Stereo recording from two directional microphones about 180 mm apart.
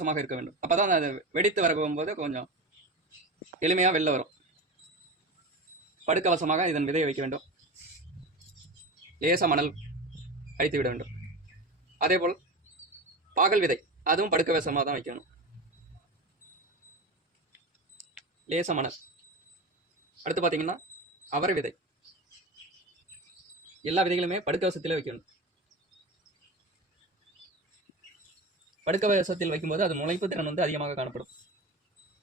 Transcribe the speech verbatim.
இருக்க வேண்டும். அப்போ தான் அது வெடித்து வர போகும்போது கொஞ்சம் எளிமையாக வெளில வரும். படுக்கவசமாக இதன் விதையை வைக்க வேண்டும். லேசாக மணல் அழித்து விட வேண்டும். அதே போல் பாகல் விதை அதுவும் படுக்கவசமாக தான் வைக்கணும். லேசாக மணல். அடுத்து பார்த்தீங்கன்னா அவரை விதை. எல்லா விதைகளுமே படுக்கவசத்திலே வைக்கணும். படுக்கவசத்தில் வைக்கும்போது அது முளைப்பு திறன் வந்து அதிகமாக காணப்படும்.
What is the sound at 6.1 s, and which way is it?
A man's voice, 40° right (ahead or behind).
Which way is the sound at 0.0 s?
45° right (ahead or behind).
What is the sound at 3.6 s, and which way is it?
Speech, 40° right (ahead or behind).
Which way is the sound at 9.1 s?
55° right (ahead or behind).